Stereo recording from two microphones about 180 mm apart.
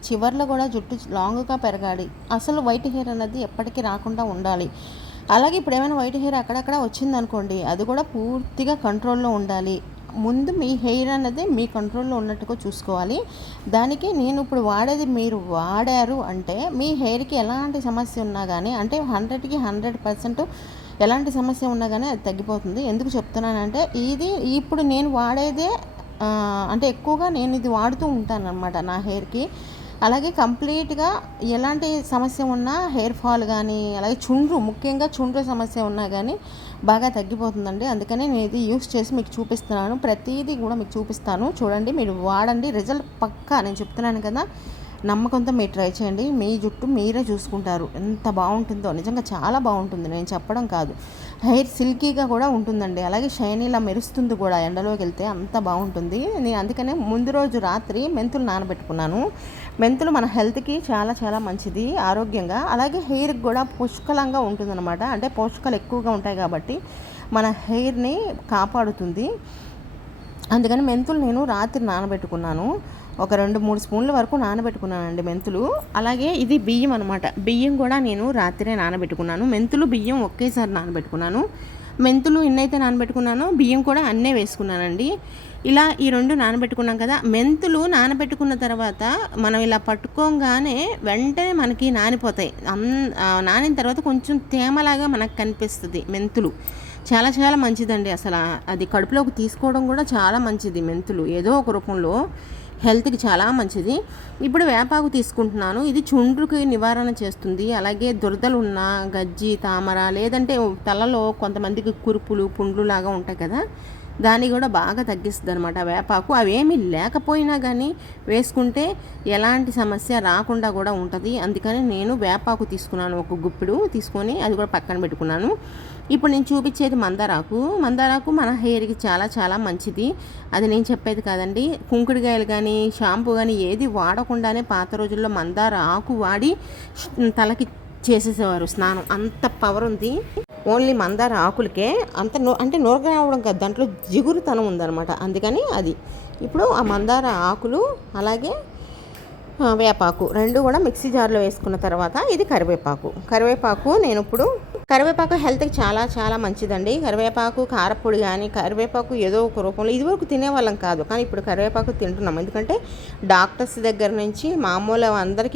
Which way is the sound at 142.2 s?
25° left (ahead or behind).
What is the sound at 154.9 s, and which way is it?
A woman's voice, centre (ahead or behind).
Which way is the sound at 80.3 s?
20° left (ahead or behind).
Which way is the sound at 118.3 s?
15° left (ahead or behind).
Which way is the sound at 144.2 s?
10° left (ahead or behind).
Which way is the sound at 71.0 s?
10° left (ahead or behind).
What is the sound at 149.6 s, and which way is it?
A woman's voice, 25° left (ahead or behind).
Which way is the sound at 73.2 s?
15° left (ahead or behind).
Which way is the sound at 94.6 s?
20° left (ahead or behind).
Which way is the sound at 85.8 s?
10° left (ahead or behind).